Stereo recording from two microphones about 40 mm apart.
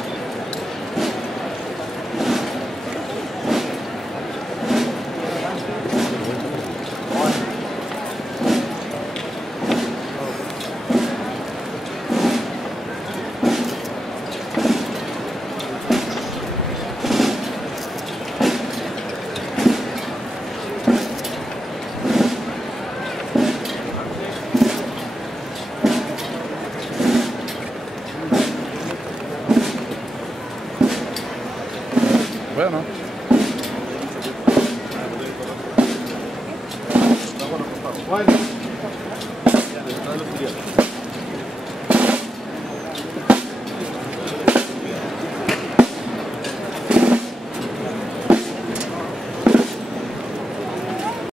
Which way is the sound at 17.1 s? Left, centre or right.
Centre.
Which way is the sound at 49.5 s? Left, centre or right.
Right.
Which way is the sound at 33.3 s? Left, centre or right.
Right.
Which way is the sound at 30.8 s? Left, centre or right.
Centre.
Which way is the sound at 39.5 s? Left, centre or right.
Right.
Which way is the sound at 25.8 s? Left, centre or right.
Centre.